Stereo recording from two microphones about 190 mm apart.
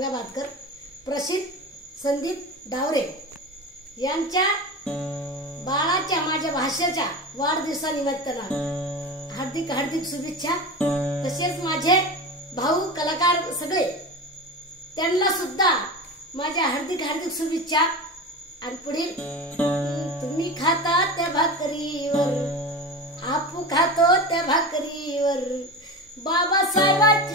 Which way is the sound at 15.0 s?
20° left (ahead or behind).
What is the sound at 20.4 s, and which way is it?
A woman's voice, 20° left (ahead or behind).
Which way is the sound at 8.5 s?
5° left (ahead or behind).